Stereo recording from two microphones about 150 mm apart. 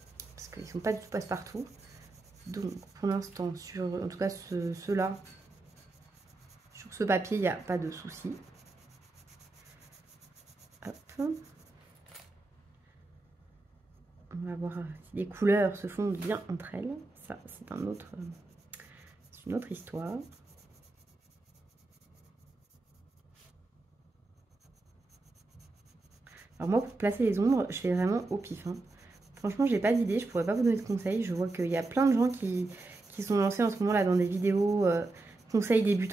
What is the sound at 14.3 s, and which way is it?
Speech, 15° right (ahead or behind).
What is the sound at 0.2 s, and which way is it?
Speech, 20° right (ahead or behind).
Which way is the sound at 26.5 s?
15° right (ahead or behind).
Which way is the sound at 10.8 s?
20° right (ahead or behind).